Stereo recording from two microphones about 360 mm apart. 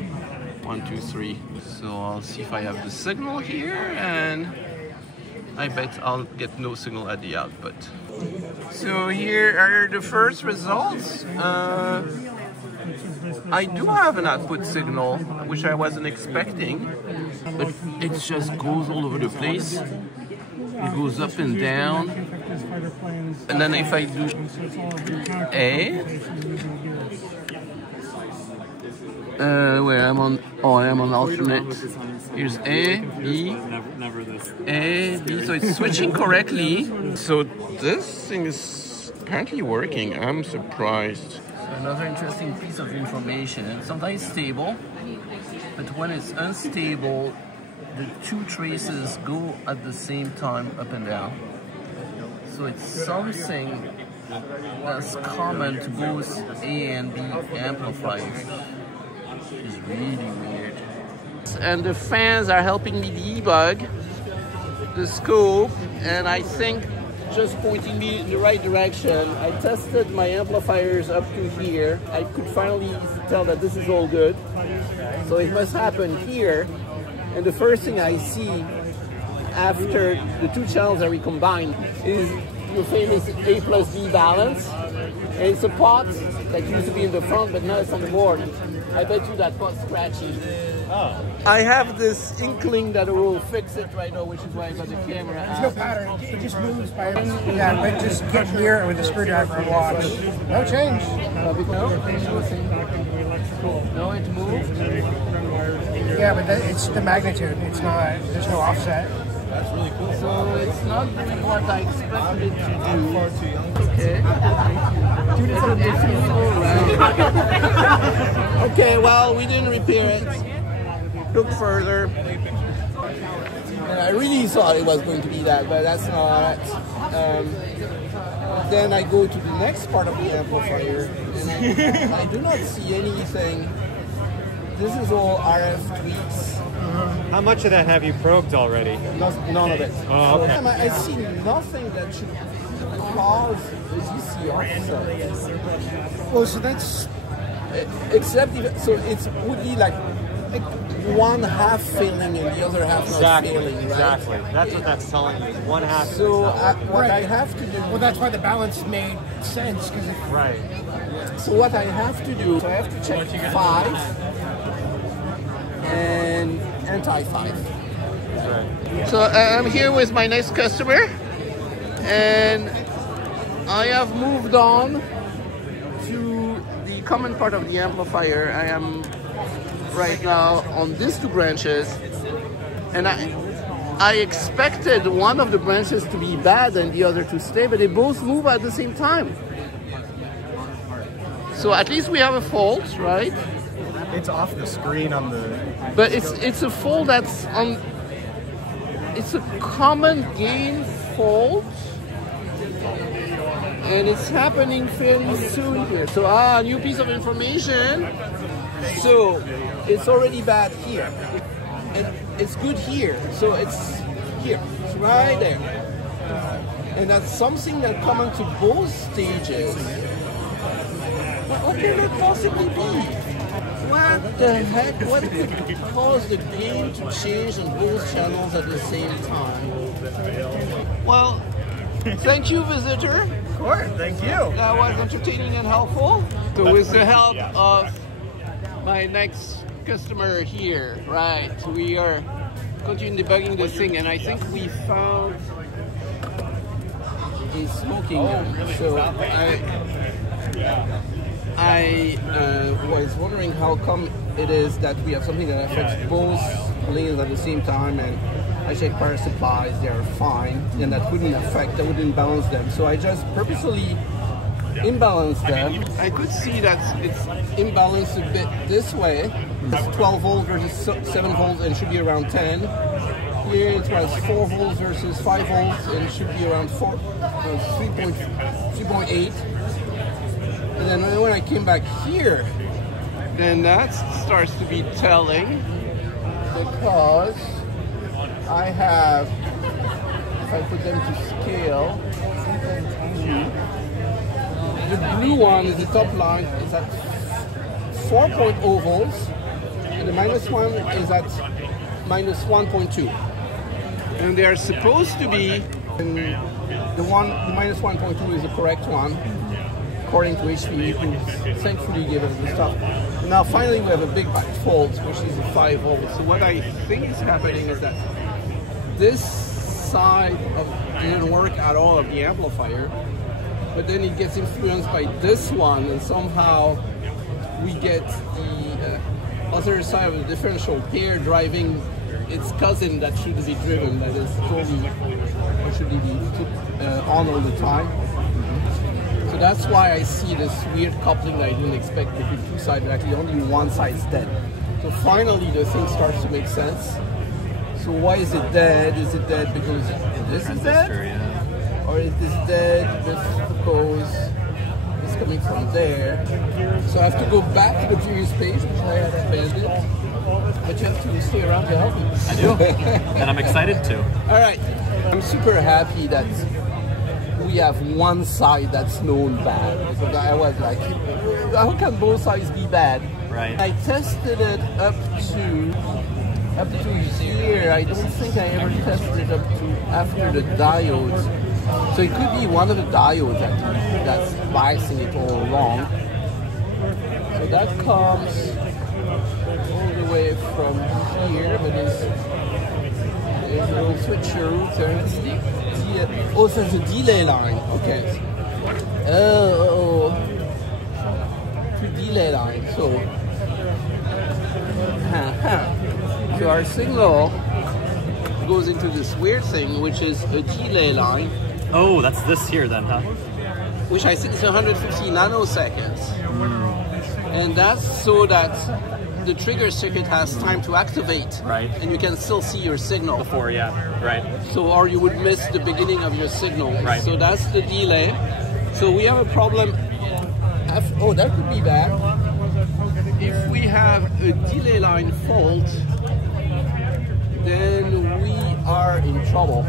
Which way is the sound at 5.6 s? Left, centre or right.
Centre.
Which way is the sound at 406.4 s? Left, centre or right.
Centre.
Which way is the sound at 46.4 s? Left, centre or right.
Centre.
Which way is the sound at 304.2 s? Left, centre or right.
Left.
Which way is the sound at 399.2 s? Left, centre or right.
Centre.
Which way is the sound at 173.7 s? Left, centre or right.
Centre.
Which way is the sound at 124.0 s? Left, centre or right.
Centre.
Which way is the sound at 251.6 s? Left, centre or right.
Left.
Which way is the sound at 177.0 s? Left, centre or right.
Centre.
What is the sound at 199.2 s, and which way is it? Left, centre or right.
Speech, centre.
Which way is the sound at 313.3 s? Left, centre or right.
Centre.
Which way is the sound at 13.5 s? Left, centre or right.
Centre.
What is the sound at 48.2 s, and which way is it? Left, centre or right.
Speech, centre.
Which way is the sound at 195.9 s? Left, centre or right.
Centre.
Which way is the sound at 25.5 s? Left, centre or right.
Centre.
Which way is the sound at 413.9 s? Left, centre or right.
Centre.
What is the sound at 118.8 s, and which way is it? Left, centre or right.
Speech, centre.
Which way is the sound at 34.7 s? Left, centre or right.
Centre.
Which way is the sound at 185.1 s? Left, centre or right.
Centre.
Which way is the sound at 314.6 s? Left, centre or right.
Left.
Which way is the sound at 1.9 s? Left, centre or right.
Centre.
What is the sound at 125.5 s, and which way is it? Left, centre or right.
Speech, centre.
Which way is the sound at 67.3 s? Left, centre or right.
Centre.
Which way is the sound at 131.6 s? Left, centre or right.
Right.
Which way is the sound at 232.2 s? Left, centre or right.
Centre.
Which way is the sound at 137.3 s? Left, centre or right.
Right.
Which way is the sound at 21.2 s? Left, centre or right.
Centre.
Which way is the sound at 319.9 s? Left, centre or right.
Left.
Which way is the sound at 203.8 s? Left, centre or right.
Centre.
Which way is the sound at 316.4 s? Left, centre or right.
Left.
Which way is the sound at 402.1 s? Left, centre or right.
Centre.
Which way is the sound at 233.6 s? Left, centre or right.
Centre.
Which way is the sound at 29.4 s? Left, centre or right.
Centre.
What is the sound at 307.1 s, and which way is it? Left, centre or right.
A man's voice, centre.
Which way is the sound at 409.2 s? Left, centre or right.
Centre.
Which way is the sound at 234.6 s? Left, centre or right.
Centre.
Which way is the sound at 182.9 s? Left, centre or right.
Centre.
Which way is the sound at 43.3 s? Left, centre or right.
Centre.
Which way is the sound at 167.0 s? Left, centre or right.
Left.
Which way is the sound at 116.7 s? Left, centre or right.
Centre.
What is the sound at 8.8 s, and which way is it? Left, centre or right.
Speech, centre.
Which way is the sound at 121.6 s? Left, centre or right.
Centre.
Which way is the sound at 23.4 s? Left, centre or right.
Centre.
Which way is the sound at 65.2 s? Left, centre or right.
Centre.